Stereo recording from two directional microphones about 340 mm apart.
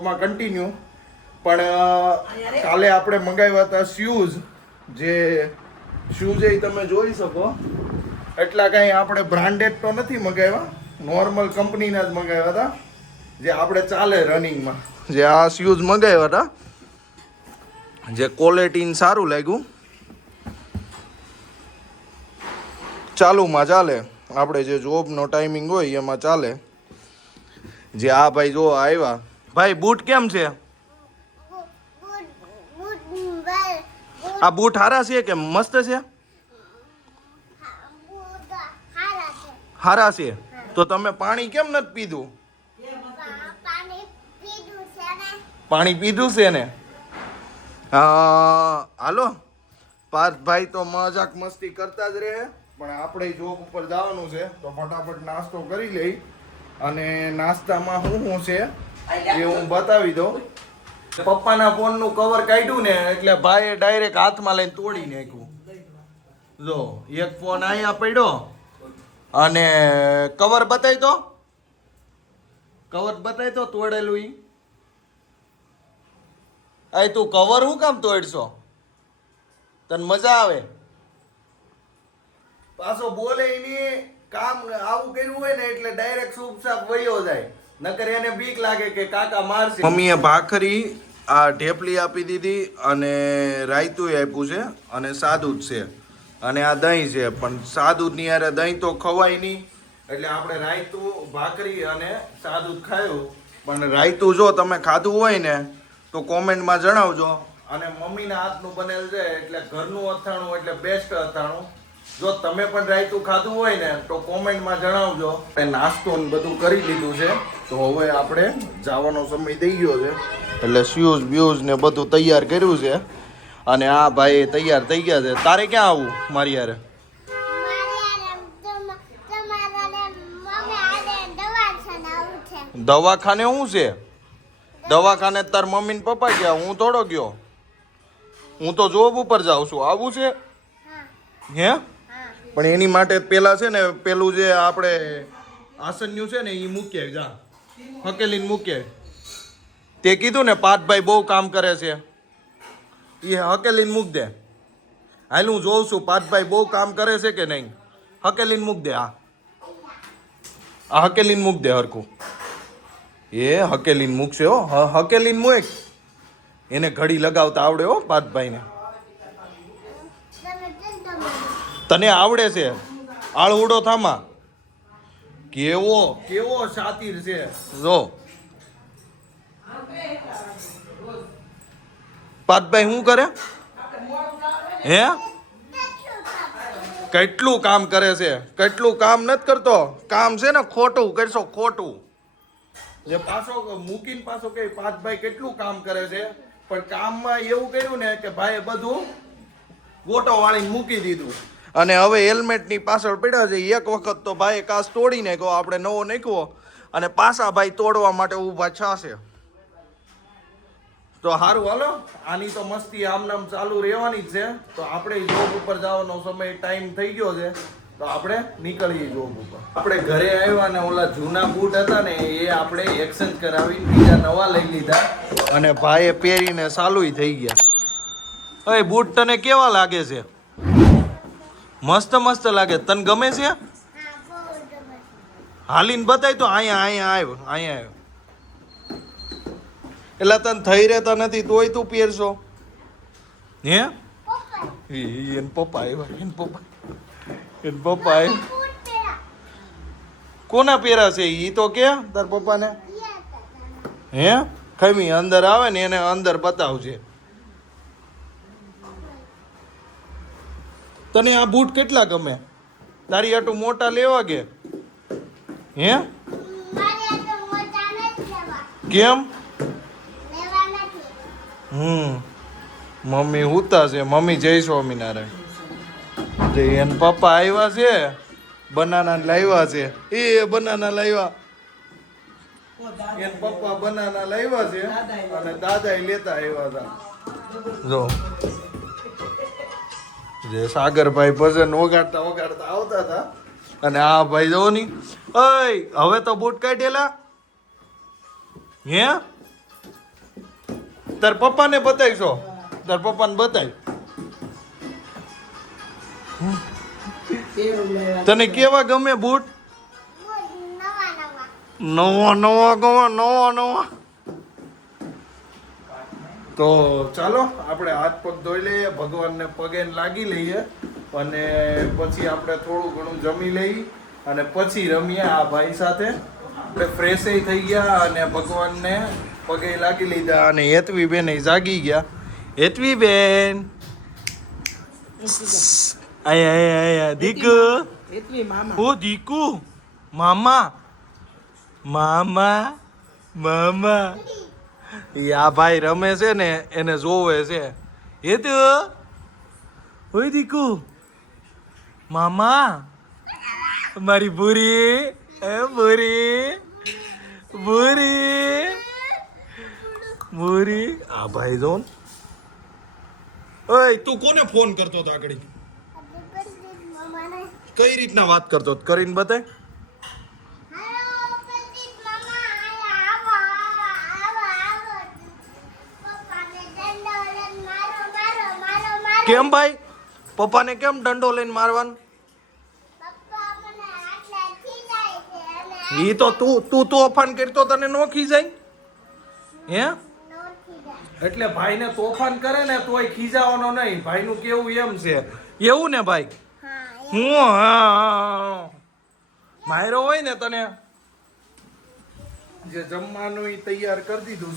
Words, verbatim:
Continue. પણ કાલે આપણે મંગાવ્યા હતા શૂઝ, જે શૂઝ એ તમે જોઈ શકો. એટલા કાંઈ આપણે બ્રાન્ડેડ તો નથી મંગાવ્યા, નોર્મલ કંપનીના જ મંગાવ્યા હતા, જે આપણે ચાલે રનિંગમાં. જે આ શૂઝ મંગાવ્યા હતા, જે ક્વોલિટીને સારું લાગ્યું, ચાલુમાં ચાલે, આપણે જે જોબનો ટાઈમિંગ હોય એમાં ચાલે. જે આ ભાઈ જો આવ્યા. ભાઈ બૂટ કેમ છે? આ બૂટ હારા છે કે મસ્ત છે? હારા છે. તો તમે પાણી કેમ નથી પીધું? પાણી પીધું છે ને? હા હાલો, પાર્થભાઈ તો મજાક મસ્તી કરતા જ રહે, પણ આપણે જોબ ઉપર જવાનું છે તો ફટાફટ નાસ્તો કરી લઈ. અને નાસ્તામાં શું શું છે એ હું બતાવી દઉં. પપ્પાના ફોનનું કવર કાઢ્યું ને એટલે ભાઈએ ડાયરેક્ટ હાથમાં લઈને તોડી નાખ્યું. જો એક ફોન અહીંયા પડ્યો અને કવર બતાવી દો, કવર બતાવી દો તોડેલું. ઈ આ તું કવર હું કામ તોડશો? તને મજા આવે? પાછો બોલે એની કામ આવું કર્યું હોય ને એટલે ડાયરેક્ટ ચૂપચાપ વયો જાય, નકર એને બીક લાગે કે કાકા મારશે. મમ્મીએ ભાખરી આ ઢેપલી આપી દીધી અને રાયતું આપ્યું છે અને સાદું જ છે. અને આ દહીં છે, પણ સાદું ની યાર દહીં તો ખવાય નહીં, એટલે આપણે રાયતું ભાખરી અને સાદું જ ખાયું. પણ રાયતું જો તમે ખાધું હોય ને તો કોમેન્ટમાં જણાવજો. અને મમ્મીના હાથનું બનેલ છે એટલે ઘરનું અથાણું એટલે બેસ્ટ અથાણું. જો તમે પણ રાયતું ખાધું હોય ને તો કોમેન્ટમાં જણાવજો. નાસ્તો ને બધું કરી લીધું છે, તો હવે આપણે જવાનો સમય થઈ ગયો છે, એટલે શૂઝ બ્યુઝ ને બધું તૈયાર કર્યું છે. અને આ ભાઈ તૈયાર થઈ ગયા છે. તારે ક્યાં આવું મારી યારે? દવાખાને શું છે? દવાખાને તાર મમ્મી ને પપ્પા ગયા, હું થોડો ગયો. હું તો જોબ ઉપર જાઉં છું. આવું છે હે? પણ એની માટે પેલા છે ને પેલું જે આપણે આસન્યું છે ને એ મૂકીએ, જા હકેલીને મૂકીએ. તે કીધું ને પાર્થભાઈ બહુ કામ કરે છે, એ હકેલીને મૂક દે. હાલ હું જોઉં છું પાર્થભાઈ બહુ કામ કરે છે કે નહીં. હકેલીને મૂક દે. હા આ હકેલીને મૂક દે હરખું. એ હકેલીને મૂકશે હો, હકેલીને મૂક. એને ઘડી લગાવતા આવડે હો પાર્થભાઈને. તને આવડે છે? આળવડો થામા. કેવો કેવો શાતીર છે જો. પાર્થભાઈ શું કરે હે? કેટલું કામ કરે છે? કેટલું કામ નથી કરતો. કામ છે ને ખોટું કરશો, ખોટું. જે પાછો મૂકીને પાછો કે પાર્થભાઈ કેટલું કામ કરે છે, પણ કામમાં એવું કર્યું ને કે ભાઈએ બધું ગોટો વાળીને મૂકી દીધું. અને હવે હેલ્મેટની પાછળ પડ્યા છે. એક વખત તો ભાઈ કાચ તોડી નાખ્યો, આપણે નવો નાખ્યો અને પાછા ભાઈ તોડવા માટે ઊભા છાશે. તો સારું હાલો, આની તો મસ્તી આમ નામ ચાલુ રહેવાની જ છે. તો આપણે જોબ ઉપર જવાનો સમય ટાઈમ થઈ ગયો છે, તો આપણે નીકળીએ જોબ ઉપર. આપણે ઘરે આવ્યા ને ઓલા જૂના બૂટ હતા ને એ આપણે એક્સચેન્જ કરાવી બીજા નવા લઈ લીધા અને ભાઈએ પહેરીને ચાલુય થઈ ગયા. હવે બૂટ તને કેવા લાગે છે? મસ્ત મસ્ત લાગે. તને ગમે છે? હાલીને બતાય તો. અહીંયા અહીંયા આવ્યો અહીંયા આવ્યો એટલે તને થઈ રહેતા નથી તોય તું પહેરશો હે? એને પપ્પા આવ્યા એને પપ્પા એને પપ્પા આવ્યા. કોના પહેરા છે ઈ તો કે તાર પપ્પાને? હે ખમી અંદર આવે ને એને અંદર બતાવજે. તને આ બૂટ કેટલા ગમે? તારી આટલું મોટા લેવા કે હે? કેમ? હમ મમ્મી હુતા છે. મમ્મી જય સ્વામિનારાયણ. જે એન પપ્પા આવ્યા છે બનાના લાવ્યા છે. એ બનાના લાવ્યા એન પપ્પા બનાના લાવ્યા છે અને દાદા લેતા આવ્યા હતા. જો જે સાગરભાઈ ભજન વગાડતા વગાડતા આવતા હતા અને આ ભાઈ જો ની ઓય હવે તો બૂટ કાઢેલા હે? તાર પપ્પાને બતાવીશો? તાર પપ્પાને બતાવી. તને કેવા ગમે બૂટ? નવા નવા ગમે નવા નવા. તો ચાલો આપણે હાથ પગ ધોઈ લઈએ, ભગવાનને પગે લાગી લઈએ અને પછી આપણે થોડું ઘણું જમી લઈએ અને પછી રમીએ આ ભાઈ સાથે. આપણે ફ્રેશ થઈ ગયા અને ભગવાનને પગે લાગી લીધા અને હેતવી બેન જાગી ગયા. હેતવી બેન આય આય આય દીકુ હેતવી મામા. ઓ દીકુ મામા મામા મામા. એ આ ભાઈ રમે છે ને એને જોવે છે. હેતુ ઓય દીકુ મામા મારી બુરી એ બુરી બુરી બુરી. આ ભાઈ જોન ઓય તું કોને ફોન કરતો હતો આગળ? કઈ રીતના વાત કરતો હતો? કરીને બતાય. કેમ ભાઈ? પપ્પાને કેમ દંડો લઈને મારવાનું? ઈ તો તું તું તોફાન કરતો તને નો ખીજાય હે? એટલે ભાઈને તોફાન કરે ને તોય ખીજાવાનો નહીં. ભાઈનું કેવું એમ છે એવું ને ભાઈ? હું હા માયરો હોય ને તને જે જમવાનું તૈયાર કરી દીધું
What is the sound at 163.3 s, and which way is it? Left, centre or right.
A man's voice, centre.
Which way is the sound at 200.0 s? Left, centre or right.
Centre.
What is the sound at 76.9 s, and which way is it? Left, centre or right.
A man's voice, centre.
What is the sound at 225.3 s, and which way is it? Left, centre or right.
A man's voice, centre.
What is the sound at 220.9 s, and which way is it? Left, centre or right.
A man's voice, centre.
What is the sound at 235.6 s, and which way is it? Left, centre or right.
A man's voice, centre.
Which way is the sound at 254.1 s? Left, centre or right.
Centre.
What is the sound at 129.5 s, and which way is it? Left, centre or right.
Child singing, centre.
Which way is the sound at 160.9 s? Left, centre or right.
Centre.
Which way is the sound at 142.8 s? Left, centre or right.
Centre.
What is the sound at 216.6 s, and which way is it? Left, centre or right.
Speech, centre.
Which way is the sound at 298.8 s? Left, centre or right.
Centre.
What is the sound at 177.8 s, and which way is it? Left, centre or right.
A man's voice, centre.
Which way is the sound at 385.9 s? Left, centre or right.
Centre.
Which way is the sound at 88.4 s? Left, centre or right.
Centre.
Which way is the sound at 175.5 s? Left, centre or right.
Centre.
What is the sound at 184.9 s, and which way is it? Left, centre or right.
A man's voice, centre.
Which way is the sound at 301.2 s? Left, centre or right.
Centre.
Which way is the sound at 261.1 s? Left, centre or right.
Centre.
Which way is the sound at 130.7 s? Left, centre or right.
Centre.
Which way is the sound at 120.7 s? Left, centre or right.
Centre.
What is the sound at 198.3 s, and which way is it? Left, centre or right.
A man's voice, centre.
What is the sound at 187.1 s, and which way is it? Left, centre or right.
A man's voice, centre.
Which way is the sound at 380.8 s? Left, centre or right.
Centre.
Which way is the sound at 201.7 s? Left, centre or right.
Centre.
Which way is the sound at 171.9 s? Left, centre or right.
Centre.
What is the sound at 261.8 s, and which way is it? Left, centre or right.
A man's voice, centre.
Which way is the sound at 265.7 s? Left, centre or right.
Centre.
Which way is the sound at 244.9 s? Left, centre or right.
Centre.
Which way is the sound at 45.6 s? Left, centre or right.
Centre.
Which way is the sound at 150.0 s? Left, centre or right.
Centre.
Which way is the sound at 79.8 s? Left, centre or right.
Centre.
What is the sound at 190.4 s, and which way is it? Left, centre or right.
A man's voice, centre.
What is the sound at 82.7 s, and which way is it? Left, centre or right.
A man's voice, centre.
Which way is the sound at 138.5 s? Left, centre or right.
Centre.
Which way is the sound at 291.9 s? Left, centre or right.
Left.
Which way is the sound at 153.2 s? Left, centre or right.
Centre.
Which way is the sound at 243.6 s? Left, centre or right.
Centre.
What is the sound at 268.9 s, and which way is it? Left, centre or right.
A man's voice, centre.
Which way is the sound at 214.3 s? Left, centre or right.
Centre.